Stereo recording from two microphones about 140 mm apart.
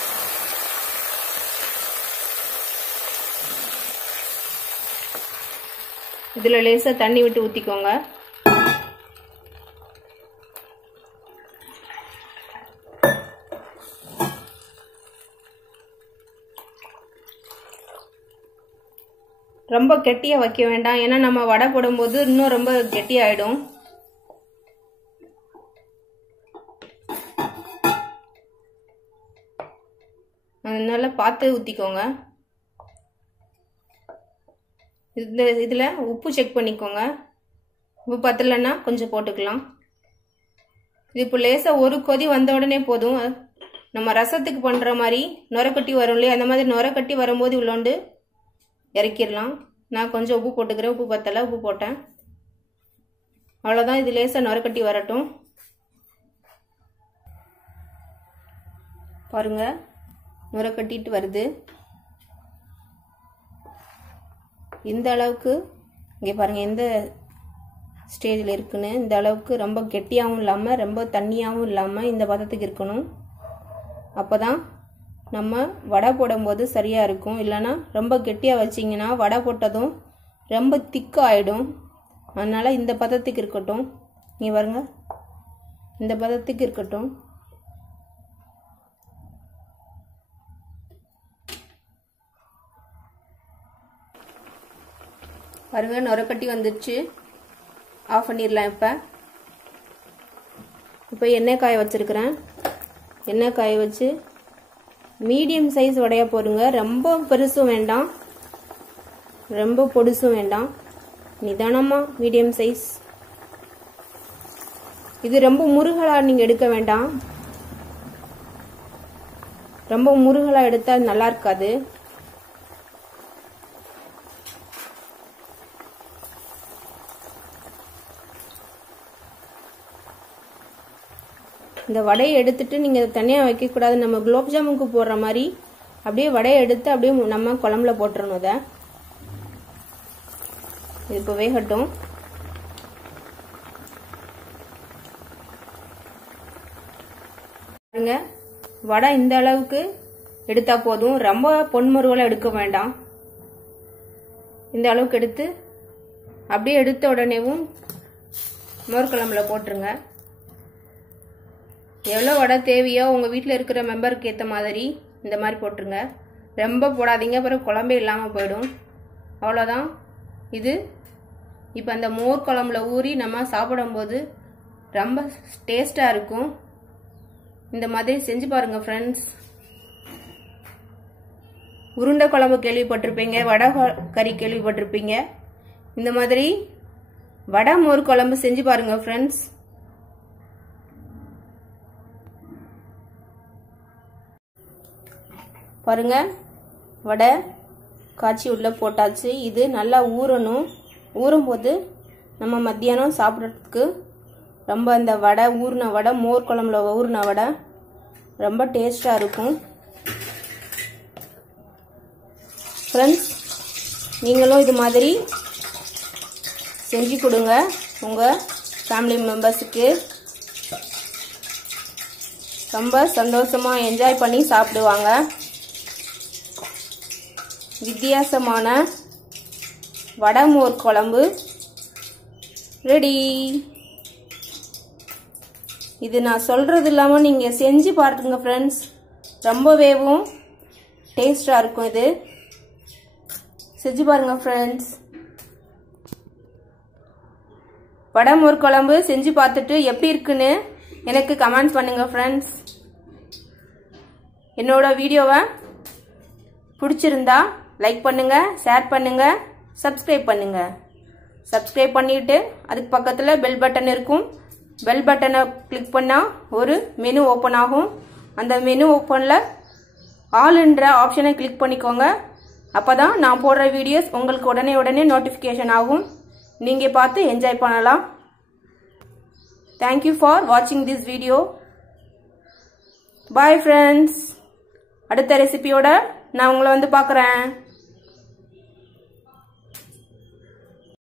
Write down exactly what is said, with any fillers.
இதில் லேசாக தண்ணி விட்டு ஊற்றிக்கோங்க. ரொம்ப கெட்டியாக வைக்க வேண்டாம், ஏன்னா நம்ம வடை போடும்போது இன்னும் ரொம்ப கெட்டியாயிடும். அதனால பார்த்து ஊற்றிக்கோங்க. இந்த இதில் உப்பு செக் பண்ணிக்கோங்க. உப்பு பத்தலைன்னா கொஞ்சம் போட்டுக்கலாம். இது இப்போ லேசாக ஒரு கொதி வந்த உடனே போதும். நம்ம ரசத்துக்கு பண்ணுற மாதிரி நுரக்கட்டி வரும் இல்லையா, அந்த மாதிரி நுரக்கட்டி வரும்போது உள்ளோண்டு இறக்கிடலாம். நான் கொஞ்சம் உப்பு போட்டுக்கிறேன், உப்பு பத்தலை, உப்பு போட்டேன். அவ்வளோதான். இது லேசாக நுரக்கட்டி வரட்டும். பாருங்க, நுரக்கட்டிட்டு வருது. இந்த அளவுக்கு இங்கே பாருங்கள், எந்த ஸ்டேஜில் இருக்குன்னு. இந்த அளவுக்கு ரொம்ப கெட்டியாகவும் இல்லாமல் ரொம்ப தண்ணியாகவும் இல்லாமல் இந்த பதத்துக்கு இருக்கணும். அப்போ தான் நம்ம வடை போடும்போது சரியாக இருக்கும். இல்லைன்னா ரொம்ப கெட்டியாக வச்சிங்கன்னா வடை போட்டதும் ரொம்ப திக்காக ஆகிடும். அதனால் இந்த பதத்துக்கு இருக்கட்டும். இங்கே பாருங்க, இந்த பதத்துக்கு இருக்கட்டும். பாருங்க, நுரக்கட்டி வந்துடுச்சு. ஆஃப் பண்ணிடலாம். இப்போ இப்போ எண்ணெய் காய வச்சுருக்கிறேன். எண்ணெய் காய வச்சு மீடியம் சைஸ் வடையாக போடுங்க. ரொம்ப பெருசும் வேண்டாம், ரொம்ப பொடுசும் வேண்டாம், நிதானமாக மீடியம் சைஸ். இது ரொம்ப முருகலாக நீங்கள் எடுக்க வேண்டாம். ரொம்ப முருகலாக எடுத்தால் நல்லா இருக்காது. இந்த வடையை எடுத்துட்டு நீங்கள் தனியாக வைக்கக்கூடாது. நம்ம குலோப் ஜாமுனுக்கு போடுற மாதிரி அப்படியே வடையை எடுத்து அப்படியே நம்ம குழம்புல போட்டுறணும். அதை இது இப்போ வேகட்டும். பாருங்க, வடை இந்த அளவுக்கு எடுத்தா போதும். ரொம்ப பொன்மருவலை எடுக்க வேண்டாம். இந்த அளவுக்கு எடுத்து அப்படியே எடுத்த உடனேவும் மோர் குழம்புல போட்டுருங்க. எவ்வளோ வடை தேவையோ உங்கள் வீட்டில் இருக்கிற மெம்பருக்கு ஏற்ற மாதிரி இந்த மாதிரி போட்டுருங்க. ரொம்ப போடாதீங்க, அப்புறம் குழம்பே இல்லாமல் போயிடும். அவ்வளோதான். இது இப்போ அந்த மோர் குழம்புல ஊறி நம்ம சாப்பிடும்போது ரொம்ப டேஸ்ட்டாக இருக்கும். இந்த மாதிரி செஞ்சு பாருங்கள் ஃப்ரெண்ட்ஸ். உருண்டை குழம்பு கேள்விப்பட்டிருப்பீங்க, வடை கறி கேள்விப்பட்டிருப்பீங்க. இந்த மாதிரி வடை மோர் குழம்பு செஞ்சு பாருங்கள் ஃப்ரெண்ட்ஸ். பாருங்க, வடை காய்ச்சி உள்ளே போட்டாச்சு. இது நல்லா ஊறணும். ஊறும்போது நம்ம மத்தியானம் சாப்பிட்றதுக்கு ரொம்ப இந்த வடை ஊறின வடை மோர் குழம்புல ஊறின வடை ரொம்ப டேஸ்டாக இருக்கும். ஃப்ரெண்ட்ஸ், நீங்களும் இது மாதிரி செஞ்சு கொடுங்க உங்கள் ஃபேமிலி மெம்பர்ஸுக்கு. ரொம்ப சந்தோஷமாக என்ஜாய் பண்ணி சாப்பிடுவாங்க. வித்தியாசமான வடை மோர் குழம்பு ரெடி. இது நான் சொல்கிறது இல்லாமல் நீங்கள் செஞ்சு பாருங்க ஃப்ரெண்ட்ஸ். ரொம்பவேவும் டேஸ்டாக இருக்கும். இது செஞ்சு பாருங்க ஃப்ரெண்ட்ஸ். வடை மோர் குழம்பு செஞ்சு பார்த்துட்டு எப்படி இருக்குன்னு எனக்கு கமெண்ட் பண்ணுங்க ஃப்ரெண்ட்ஸ். என்னோட வீடியோவை பிடிச்சிருந்தா லைக் பண்ணுங்க, ஷேர் பண்ணுங்க, சப்ஸ்கிரைப் பண்ணுங்க. சப்ஸ்கிரைப் பண்ணிட்டு அதுக்கு பக்கத்தில் பெல் பட்டன் இருக்கும். பெல் பட்டனை கிளிக் பண்ணால் ஒரு மெனு ஓப்பன் ஆகும். அந்த மெனு ஓப்பனில் ஆல்ன்ற ஆப்ஷனை கிளிக் பண்ணிக்கோங்க. அப்போ தான் நான் போடுற வீடியோஸ் உங்களுக்கு உடனே உடனே நோட்டிஃபிகேஷன் ஆகும். நீங்கள் பார்த்து என்ஜாய் பண்ணலாம். தேங்க்யூ ஃபார் வாட்சிங் திஸ் வீடியோ. Bye friends. அடுத்த ரெசிபியோட நான் உங்களை வந்து பார்க்குறேன்.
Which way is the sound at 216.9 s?
Centre (ahead or behind).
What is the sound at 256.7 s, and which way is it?
A woman's voice, 10° right (ahead or behind).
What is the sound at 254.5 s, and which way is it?
A woman's voice, 10° right (ahead or behind).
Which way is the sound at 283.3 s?
15° right (ahead or behind).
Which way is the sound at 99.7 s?
60° right (ahead or behind).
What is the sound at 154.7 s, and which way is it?
Speech, 10° right (ahead or behind).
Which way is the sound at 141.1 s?
Centre (ahead or behind).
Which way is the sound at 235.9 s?
Centre (ahead or behind).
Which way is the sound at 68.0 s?
Centre (ahead or behind).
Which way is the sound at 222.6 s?
15° right (ahead or behind).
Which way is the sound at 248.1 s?
10° right (ahead or behind).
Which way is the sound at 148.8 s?
15° right (ahead or behind).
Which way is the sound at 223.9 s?
Centre (ahead or behind).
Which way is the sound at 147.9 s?
5° right (ahead or behind).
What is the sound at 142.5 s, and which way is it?
Music, centre (ahead or behind).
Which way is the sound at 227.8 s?
Centre (ahead or behind).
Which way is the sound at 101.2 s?
Centre (ahead or behind).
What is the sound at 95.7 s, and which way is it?
A woman's voice, centre (ahead or behind).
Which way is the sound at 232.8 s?
Centre (ahead or behind).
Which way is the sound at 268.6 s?
10° right (ahead or behind).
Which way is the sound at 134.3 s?
Centre (ahead or behind).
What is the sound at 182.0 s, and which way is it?
A woman's voice, 15° right (ahead or behind).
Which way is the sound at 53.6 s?
Centre (ahead or behind).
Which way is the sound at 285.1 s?
10° right (ahead or behind).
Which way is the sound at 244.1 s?
30° right (ahead or behind).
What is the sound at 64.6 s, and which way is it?
A woman's voice, centre (ahead or behind).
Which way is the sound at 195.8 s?
5° right (ahead or behind).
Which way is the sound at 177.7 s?
10° right (ahead or behind).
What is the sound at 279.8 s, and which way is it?
Speech, 10° right (ahead or behind).